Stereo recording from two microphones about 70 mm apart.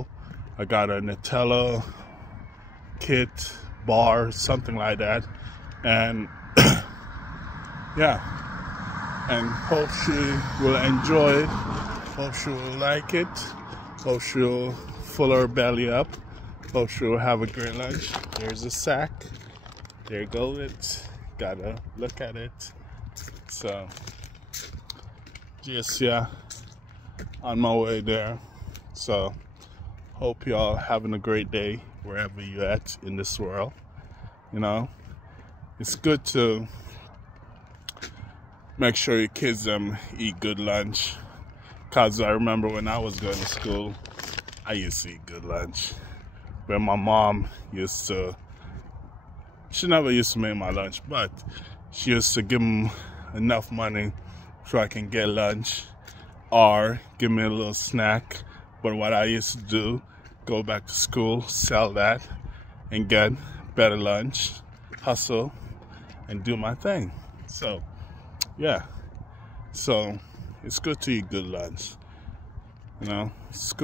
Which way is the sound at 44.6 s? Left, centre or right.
Right.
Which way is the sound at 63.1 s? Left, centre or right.
Right.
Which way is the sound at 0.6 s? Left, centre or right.
Right.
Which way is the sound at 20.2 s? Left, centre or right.
Right.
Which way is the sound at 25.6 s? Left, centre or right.
Right.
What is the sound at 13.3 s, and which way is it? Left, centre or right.
Speech, right.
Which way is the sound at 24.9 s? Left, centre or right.
Right.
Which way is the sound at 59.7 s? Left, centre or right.
Centre.